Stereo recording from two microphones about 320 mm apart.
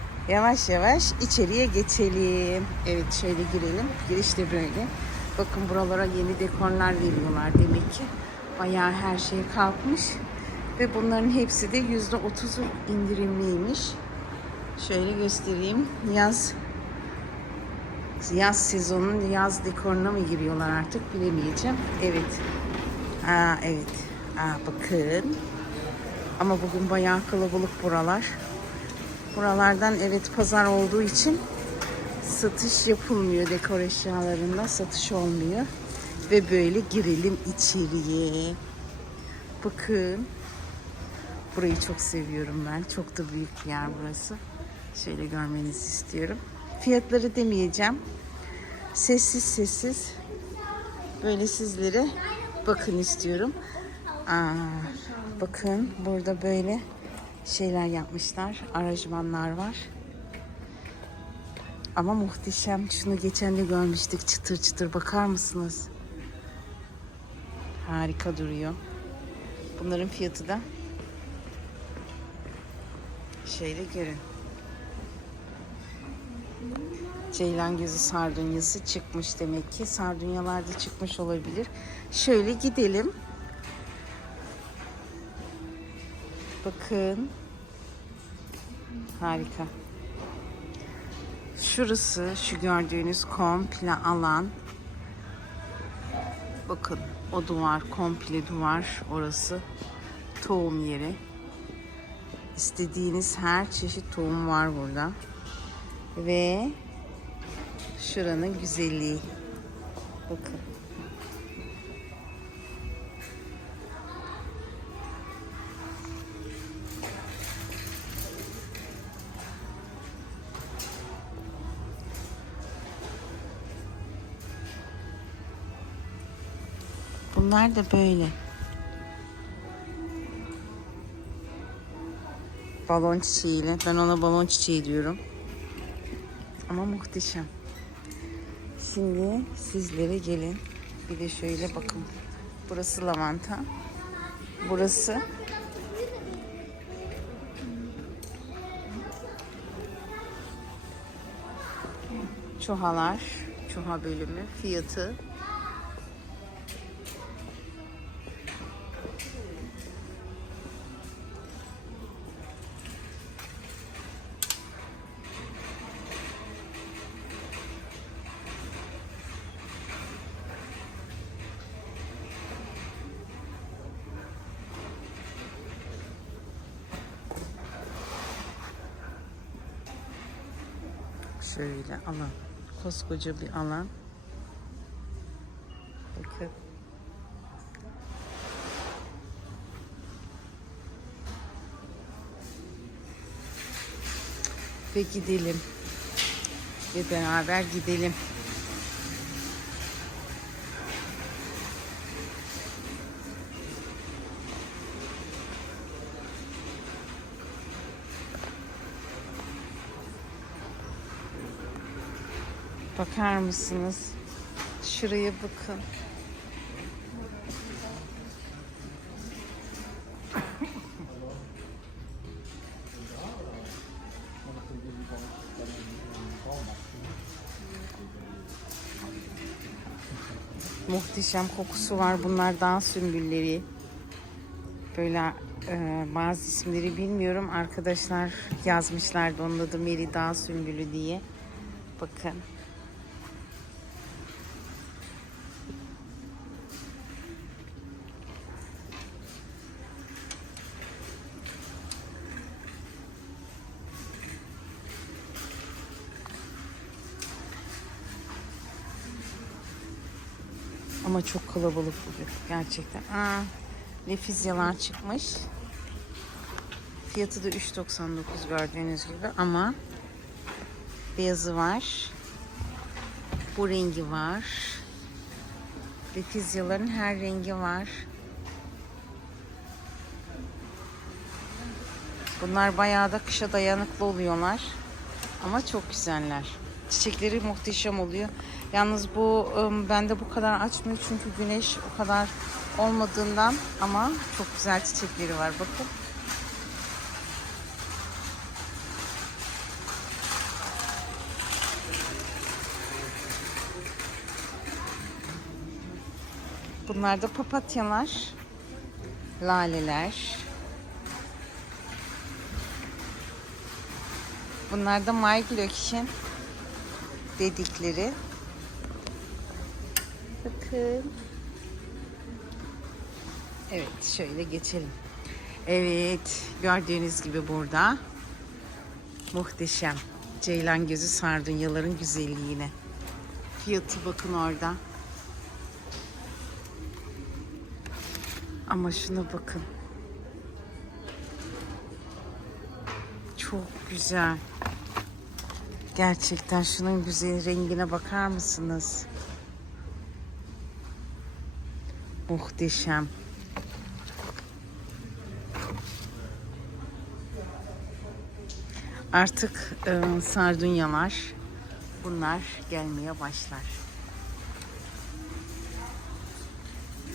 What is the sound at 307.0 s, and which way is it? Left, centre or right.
A woman's voice, centre.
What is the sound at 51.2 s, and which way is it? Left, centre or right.
A woman's voice, centre.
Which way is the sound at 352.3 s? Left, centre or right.
Centre.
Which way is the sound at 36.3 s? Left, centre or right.
Centre.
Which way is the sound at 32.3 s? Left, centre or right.
Centre.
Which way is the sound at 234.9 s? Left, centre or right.
Centre.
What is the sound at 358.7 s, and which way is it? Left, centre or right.
Speech, centre.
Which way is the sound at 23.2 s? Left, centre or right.
Centre.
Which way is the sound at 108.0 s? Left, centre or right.
Centre.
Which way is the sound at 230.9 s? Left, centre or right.
Centre.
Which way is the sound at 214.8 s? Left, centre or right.
Centre.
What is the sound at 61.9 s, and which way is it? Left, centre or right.
Speech, centre.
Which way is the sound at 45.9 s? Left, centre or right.
Centre.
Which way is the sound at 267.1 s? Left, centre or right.
Centre.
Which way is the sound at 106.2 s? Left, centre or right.
Centre.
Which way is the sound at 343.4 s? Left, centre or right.
Centre.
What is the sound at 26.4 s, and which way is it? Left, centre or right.
Speech, centre.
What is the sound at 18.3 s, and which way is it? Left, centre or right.
A woman's voice, centre.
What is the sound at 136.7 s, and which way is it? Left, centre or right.
A woman's voice, centre.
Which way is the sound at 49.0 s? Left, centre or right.
Centre.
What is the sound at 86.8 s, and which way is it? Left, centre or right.
A woman's voice, centre.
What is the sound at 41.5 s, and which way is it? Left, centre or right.
Speech, centre.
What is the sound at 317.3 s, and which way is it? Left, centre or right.
A woman's voice, centre.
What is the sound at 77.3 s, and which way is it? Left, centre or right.
A woman's voice, centre.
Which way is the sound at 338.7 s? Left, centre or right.
Centre.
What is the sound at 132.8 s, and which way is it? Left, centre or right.
Speech, centre.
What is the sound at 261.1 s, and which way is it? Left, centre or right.
Speech, centre.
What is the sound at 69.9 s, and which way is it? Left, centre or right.
A woman's voice, centre.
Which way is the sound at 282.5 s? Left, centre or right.
Centre.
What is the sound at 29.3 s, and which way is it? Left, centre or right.
Speech, centre.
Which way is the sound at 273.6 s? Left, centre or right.
Centre.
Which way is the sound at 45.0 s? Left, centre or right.
Centre.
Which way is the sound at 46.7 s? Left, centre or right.
Centre.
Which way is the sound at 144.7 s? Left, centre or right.
Centre.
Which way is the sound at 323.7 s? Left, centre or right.
Centre.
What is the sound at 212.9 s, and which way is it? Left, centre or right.
A woman's voice, centre.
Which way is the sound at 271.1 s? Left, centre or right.
Centre.